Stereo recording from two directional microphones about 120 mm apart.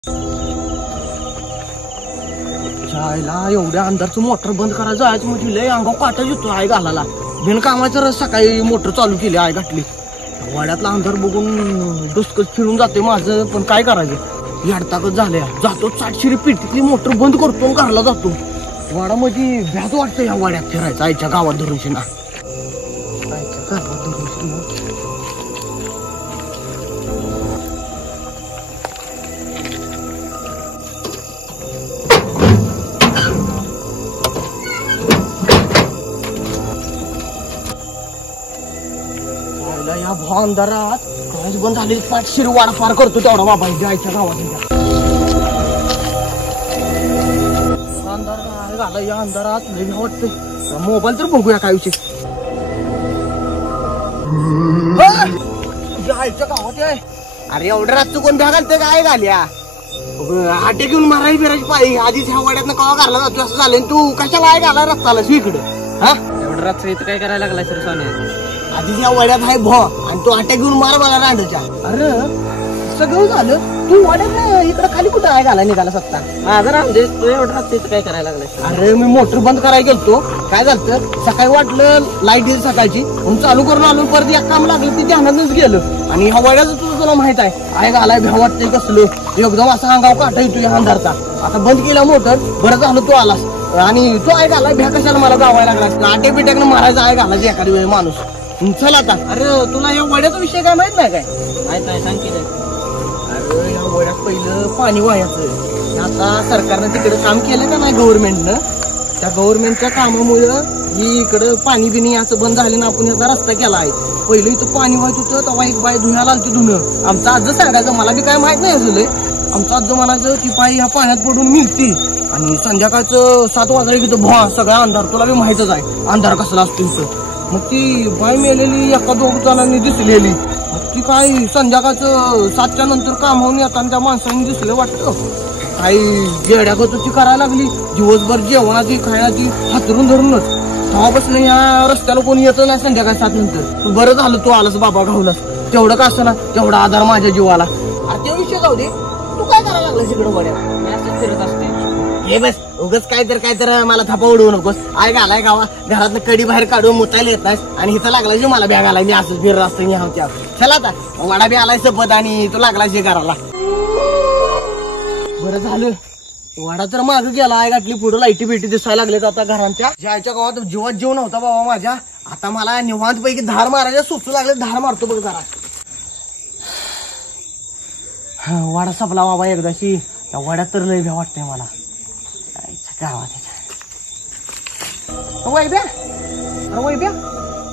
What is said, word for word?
जायला एवढ्या अंधारचं मोटर बंद करायला जायचं म्हणजे लय अंगावर काटा येतो आई घालायला. बिनकामाचं रस सकाळी मोटर चालू केली आई घातली. वाड्यातला अंधार बघून डोसकं फिरून जाते माझं, पण काय करायचं याडताकच झाल्या. जातो सातशे पेटीतली मोटर बंद करतो घरला जातो. वाडा म्हणजे भ्याच वाटतं या वाड्यात फिरायचं आईच्या गावात धरून शिना. आईच्या गावात धरून शिना या भाव अंधारात काहीच बंद झाले. सातशे वाडा पार करतो तेवढा बाबा आईच्या गावात. अंधार झाला या अंधारात लई वाटते. मोबाईल तर बघूया काय विषय. आईच्या गावात आहे. अरे एवढ्या रात तू कोण भ्या घालते काय घाल्या आटे घेऊन मारायची बिरायची पाहिजे. आधीच ह्या वाड्यात कवा घालला जातो असं झालं. तू कशाला आहे घाला रस्तालाच इकडे. हा एवढ्या रात इथं काय करायला लागला सर सोन्या. आधीच या वाड्यात आहे भो आणि तू आटे घेऊन मार मला रांडच्या. अरे सगळं झालं तू वाड्यात इकडे खाली कुठं आहे घाला निघाला सत्ता माझा रामदेश. तू एवढं रात्री काय करायला लागलाय. अरे मी मोटर बंद करायला गेलतो. काय झालं सकाळी वाटलं लाईट येईल सकाळची म्हणून चालू करून आलो. परत एक काम लागलं ती ध्यानातच गेलं. आणि ह्या वाड्याचं तुझं तुला माहित आहे आहे घालाय भ्या वाटतंय कसलं. एकदम असा अंगाव काटा येतो या अंधारचा. आता बंद केला मोटर बरं झालं तू आलास. आणि तू आहे घालाय भ्या कशाला मला गावायला लागला. आटे बिट्यानं मारायचं आहे घालायची एखादी वेळ माणूस. चल आता. अरे तुला या वड्याचा विषय काय माहित नाही काय. माहित आहे सांग की. अरे या वड्यात पहिलं पाणी वाहायचं. आता सरकारनं तिकडे काम केलं का नाही गव्हर्नमेंटनं. त्या गव्हर्नमेंटच्या कामामुळं ही इकडं पाणी बिणी याचं बंद झालं ना. आपण याचा रस्ता केला आहे. पहिलं इथं पाणी वाहत होतं तेव्हा एक बाई धुण्याला आलती धुणं. आमचं आजच सांगायचं मला बी काय माहित नाही अजून. आमचं आजचं म्हणायचं ती बाई ह्या पाण्यात पडून मिळती. आणि संध्याकाळचं सात वाजता की भा सगळा अंधार. तुला बी माहितच आहे अंधार कसला असतो इथं. मग ती बाई मेलेली एका दोघ जणांनी दिसलेली. मग ती काही संध्याकाळचं सातच्या नंतर काम होऊन येताना त्या माणसांनी दिसलं वाटतं. काही जेड्यागत ती करायला लागली. दिवसभर जेवणाची खाण्याची हातरून धरूनच. तेव्हापासून या रस्त्याला कोणी येत नाही संध्याकाळी सात नंतर. तू बरं झालं तू आलास बाबा घावलास. तेवढं का असं ना तेवढा आधार माझ्या जीवाला. त्या विषय जाऊ दे. तू काय करायला लागलास इकडं वड्यात फिरत असते. हे बस उगाच काय तर काय तर मला थापा उडवू नकोस. आय घालाय गावा घरातनं कडी बाहेर काढून मुतायला येत नाहीस. आणि इथं लागला जे मला बॅग आलाय. मी असंच फिरत असतो मी होत्या. चला आता वाडा बी आलाय सपत आणि तू लागला जे घराला. बरं झालं वाडा तर माग गेला. आय घातली पुढं लाईटी बिटी दिसायला लागलेत आता घरांच्या. जायच्या गावात जीवात जीव नव्हता बाबा माझ्या. आता मला निवांत पैकी धार मारायच्या सुचू लागले. धार मारतो बघ जरा. वाडा सपला बाबा एकदाशी. त्या वाड्यात तर लय भ्या वाटतंय मला गावात. वैब्या अरे वैब्या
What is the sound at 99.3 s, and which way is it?
Speech, 10° left (ahead or behind).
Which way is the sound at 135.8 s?
55° left (ahead or behind).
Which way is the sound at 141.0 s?
55° left (ahead or behind).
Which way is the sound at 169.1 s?
60° right (ahead or behind).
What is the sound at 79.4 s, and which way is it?
Speech, 50° left (ahead or behind).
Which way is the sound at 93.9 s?
45° left (ahead or behind).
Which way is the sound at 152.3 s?
55° left (ahead or behind).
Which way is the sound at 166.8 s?
40° left (ahead or behind).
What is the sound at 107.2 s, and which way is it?
Cricket, 50° left (ahead or behind).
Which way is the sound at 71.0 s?
55° left (ahead or behind).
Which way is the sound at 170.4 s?
25° left (ahead or behind).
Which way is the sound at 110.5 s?
50° left (ahead or behind).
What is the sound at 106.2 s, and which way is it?
Speech, 40° left (ahead or behind).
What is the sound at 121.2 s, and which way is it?
Speech, 55° left (ahead or behind).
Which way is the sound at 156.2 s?
40° left (ahead or behind).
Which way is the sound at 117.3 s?
50° left (ahead or behind).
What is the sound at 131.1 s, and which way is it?
Speech, 55° left (ahead or behind).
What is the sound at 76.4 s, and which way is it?
Speech, 25° left (ahead or behind).